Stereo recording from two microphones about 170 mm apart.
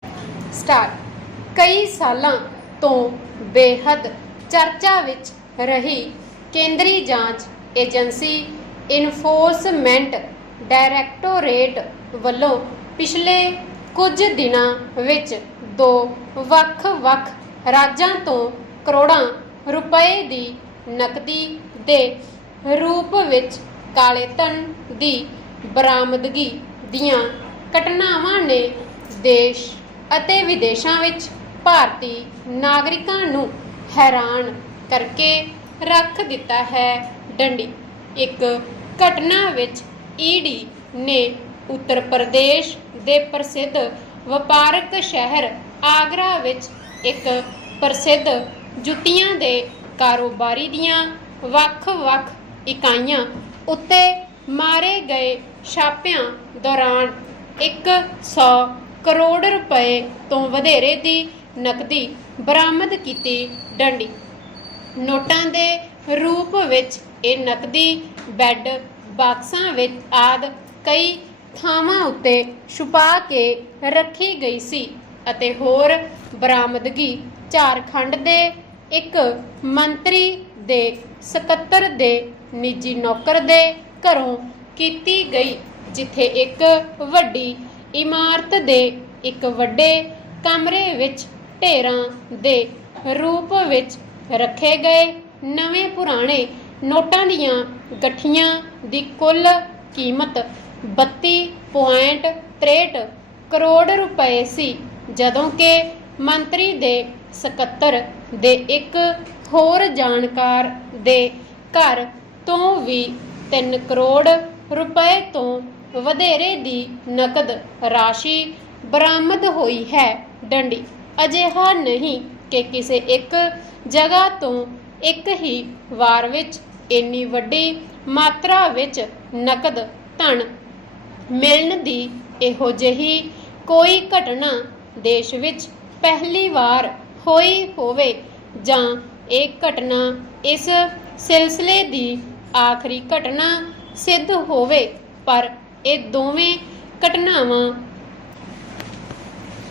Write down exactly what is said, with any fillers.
Start. कई सालों तो बेहद चर्चा विच रही केंद्रीय जांच एजेंसी इन्फोर्समेंट डायरैक्टोरेट वल्लों पिछले कुछ दिनां विच दो वख-वख राज्यां तो करोड़ां रुपए दी नकदी दे रूप विच काले धन दी बरामदगी दीआं घटनावां ने देश ਅਤੇ ਵਿਦੇਸ਼ਾਂ ਵਿੱਚ ਭਾਰਤੀ ਨਾਗਰਿਕਾਂ ਨੂੰ ਹੈਰਾਨ ਕਰਕੇ ਰੱਖ ਦਿੱਤਾ ਹੈ। ਡੰਡੀ। ਇੱਕ ਘਟਨਾ ਵਿੱਚ ਈਡੀ ਨੇ ਉੱਤਰ ਪ੍ਰਦੇਸ਼ ਦੇ ਪ੍ਰਸਿੱਧ ਵਪਾਰਕ ਸ਼ਹਿਰ ਆਗਰਾ ਵਿੱਚ ਇੱਕ ਪ੍ਰਸਿੱਧ ਜੁੱਤੀਆਂ ਦੇ ਕਾਰੋਬਾਰੀ ਦੀਆਂ ਵੱਖ-ਵੱਖ ਇਕਾਈਆਂ ਉੱਤੇ ਮਾਰੇ ਗਏ ਛਾਪਿਆਂ ਦੌਰਾਨ ਇੱਕ ਸੌ ਕਰੋੜ ਰੁਪਏ ਤੋਂ ਵਧੇਰੇ ਦੀ ਨਕਦੀ ਬਰਾਮਦ ਕੀਤੀ। ਡੰਡੀ। ਨੋਟਾਂ ਦੇ ਰੂਪ ਵਿੱਚ ਇਹ ਨਕਦੀ ਬੈੱਡ ਬਾਕਸਾਂ ਵਿੱਚ ਆਦਿ ਕਈ ਥਾਵਾਂ ਉੱਤੇ ਛੁਪਾ ਕੇ ਰੱਖੀ ਗਈ ਸੀ ਅਤੇ ਹੋਰ ਬਰਾਮਦਗੀ ਝਾਰਖੰਡ ਦੇ ਇੱਕ ਮੰਤਰੀ ਦੇ ਸਕੱਤਰ ਦੇ ਨਿੱਜੀ ਨੌਕਰ ਦੇ ਘਰੋਂ ਕੀਤੀ ਗਈ, ਜਿੱਥੇ ਇੱਕ ਵੱਡੀ ਇਮਾਰਤ ਦੇ ਇੱਕ ਵੱਡੇ ਕਮਰੇ ਵਿੱਚ ਢੇਰਾਂ ਦੇ ਰੂਪ ਵਿੱਚ ਰੱਖੇ ਗਏ ਨਵੇਂ ਪੁਰਾਣੇ ਨੋਟਾਂ ਦੀਆਂ ਗੱਠੀਆਂ ਦੀ ਕੁੱਲ ਕੀਮਤ ਬੱਤੀ ਪੁਆਇੰਟ ਤਰੇਹਠ ਕਰੋੜ ਰੁਪਏ ਸੀ, ਜਦੋਂ ਕਿ ਮੰਤਰੀ ਦੇ ਸਕੱਤਰ ਦੇ ਇੱਕ ਹੋਰ ਜਾਣਕਾਰ ਦੇ ਘਰ ਤੋਂ ਵੀ ਤਿੰਨ ਕਰੋੜ ਰੁਪਏ ਤੋਂ ਵਧੇਰੇ ਦੀ ਨਕਦ ਰਾਸ਼ੀ ਬਰਾਮਦ ਹੋਈ ਹੈ। ਡੰਡੀ। ਅਜਿਹਾ ਨਹੀਂ ਕਿ ਕਿਸੇ ਇੱਕ ਜਗ੍ਹਾ ਤੋਂ ਇੱਕ ਹੀ ਵਾਰ ਵਿੱਚ ਇੰਨੀ ਵੱਡੀ ਮਾਤਰਾ ਵਿੱਚ ਨਕਦ ਧਨ ਮਿਲਣ ਦੀ ਇਹੋ ਜਿਹੀ ਕੋਈ ਘਟਨਾ ਦੇਸ਼ ਵਿੱਚ ਪਹਿਲੀ ਵਾਰ ਹੋਈ ਹੋਵੇ ਜਾਂ ਇਹ ਘਟਨਾ ਇਸ ਸਿਲਸਿਲੇ ਦੀ ਆਖਰੀ ਘਟਨਾ ਸਿੱਧ ਹੋਵੇ, ਪਰ ਇਹ ਦੋਵੇਂ ਘਟਨਾਵਾਂ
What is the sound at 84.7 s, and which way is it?
A woman's voice, 35° left (ahead or behind).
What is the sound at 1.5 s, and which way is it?
A woman's voice, 20° left (ahead or behind).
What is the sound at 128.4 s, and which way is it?
A woman's voice, 30° left (ahead or behind).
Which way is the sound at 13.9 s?
25° left (ahead or behind).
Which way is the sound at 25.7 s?
25° left (ahead or behind).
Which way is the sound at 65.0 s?
30° left (ahead or behind).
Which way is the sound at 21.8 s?
25° left (ahead or behind).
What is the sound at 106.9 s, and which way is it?
A woman's voice, 30° left (ahead or behind).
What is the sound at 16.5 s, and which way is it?
A woman's voice, 25° left (ahead or behind).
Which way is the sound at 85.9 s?
35° left (ahead or behind).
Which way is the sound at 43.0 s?
30° left (ahead or behind).